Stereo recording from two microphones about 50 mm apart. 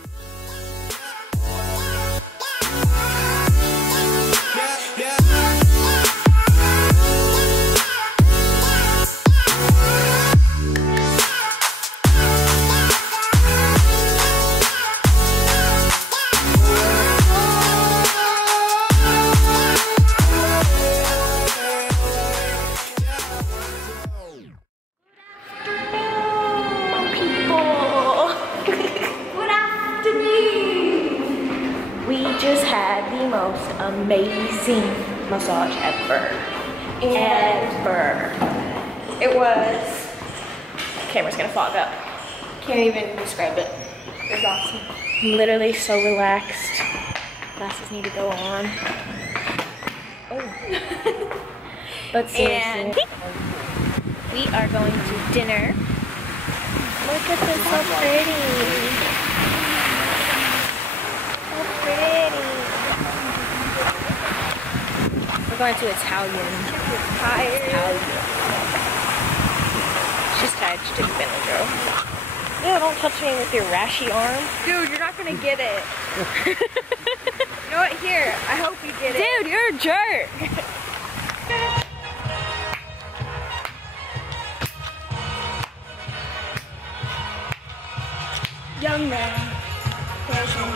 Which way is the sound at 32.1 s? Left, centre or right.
Right.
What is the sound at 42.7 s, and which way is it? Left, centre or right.
A woman's voice, centre.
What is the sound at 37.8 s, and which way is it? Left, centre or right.
A woman's voice, centre.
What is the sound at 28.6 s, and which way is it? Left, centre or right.
Dishes, centre.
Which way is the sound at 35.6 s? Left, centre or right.
Centre.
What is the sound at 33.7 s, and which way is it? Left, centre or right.
A woman's voice, right.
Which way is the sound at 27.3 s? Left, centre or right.
Centre.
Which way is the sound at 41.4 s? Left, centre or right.
Right.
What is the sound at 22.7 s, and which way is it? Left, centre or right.
Music, centre.